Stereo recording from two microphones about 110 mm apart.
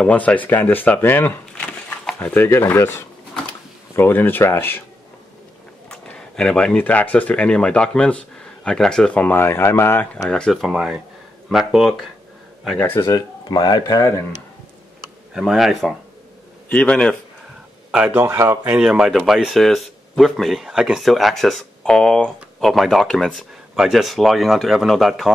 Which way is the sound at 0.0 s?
10° left (ahead or behind).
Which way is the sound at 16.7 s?
10° left (ahead or behind).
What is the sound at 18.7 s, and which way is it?
Speech, 5° right (ahead or behind).